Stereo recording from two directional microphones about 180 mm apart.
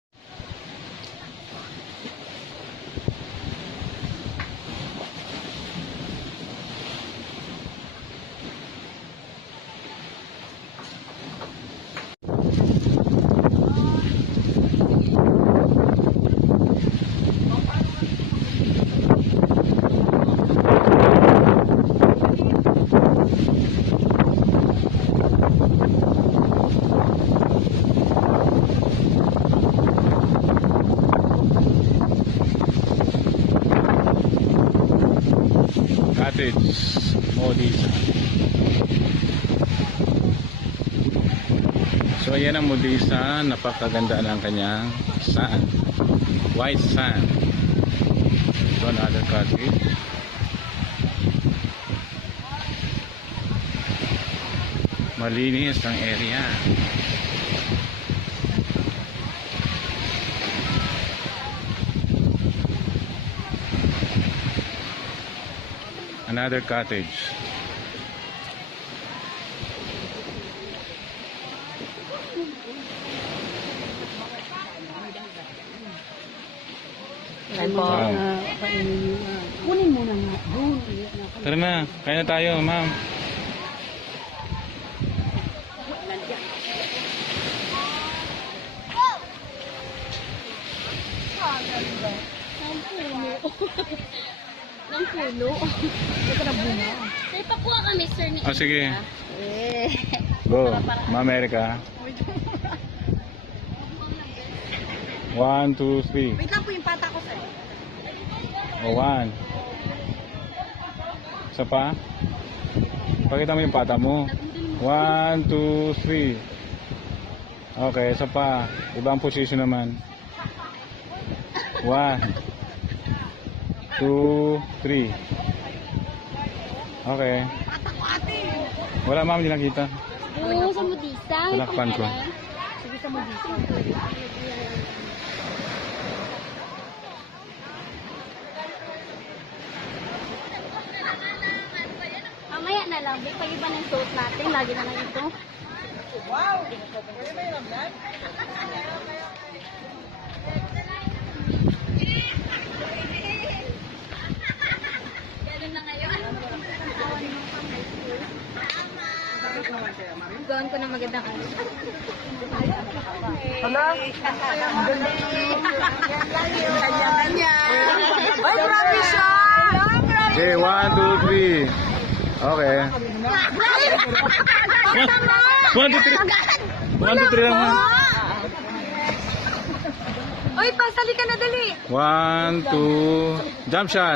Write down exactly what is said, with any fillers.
mo dito. So ayan ang Modisa, napakaganda ng kanyang sand, white sand. So another cottage. Malinis ang area. Another cottage. Wow. Kunin mo na nga. Tara na, kaya na tayo, ma'am. Ng puno. Ito na bunga. Say, pakuha kami, sir, ni oh, sige. Eh. Go, ma-America. One, two, three. Wait lang po yung pata ko, sir. Oh, one. Isa pa? Pakita mo yung pata mo. One, two, three. Okay, isa pa. Ibang position naman. One. Two, three. Okay. Wala, ma'am, hindi nakita. Oo, sa Modisa. Salakpan ko. Sige, sa Modisa. Mamaya na lang, Vic. Pag iba ng suot natin, lagi na lang ito. Wow! Pwede ba yun ang vlog? Gawin ko na magandang ano. Hala? Kanya-kanya. Ay, grabe siya! Okay, one, two, three. Okay. One, two, three. One, two, three lang. Oy, pasali ka na dali. One, two. Jump shot.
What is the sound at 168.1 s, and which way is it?
Chatter, 40° right (ahead or behind).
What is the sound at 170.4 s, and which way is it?
Speech, 15° right (ahead or behind).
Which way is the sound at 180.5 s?
Centre (ahead or behind).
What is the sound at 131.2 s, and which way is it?
Speech, 25° left (ahead or behind).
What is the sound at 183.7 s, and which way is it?
Speech, centre (ahead or behind).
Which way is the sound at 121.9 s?
20° left (ahead or behind).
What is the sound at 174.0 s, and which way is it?
Snicker, 30° right (ahead or behind).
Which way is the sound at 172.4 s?
15° right (ahead or behind).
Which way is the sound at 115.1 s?
20° left (ahead or behind).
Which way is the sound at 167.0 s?
20° right (ahead or behind).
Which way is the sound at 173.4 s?
20° right (ahead or behind).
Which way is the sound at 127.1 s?
20° left (ahead or behind).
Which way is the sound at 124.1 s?
20° left (ahead or behind).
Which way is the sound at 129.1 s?
10° left (ahead or behind).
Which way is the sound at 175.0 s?
25° right (ahead or behind).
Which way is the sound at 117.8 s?
20° left (ahead or behind).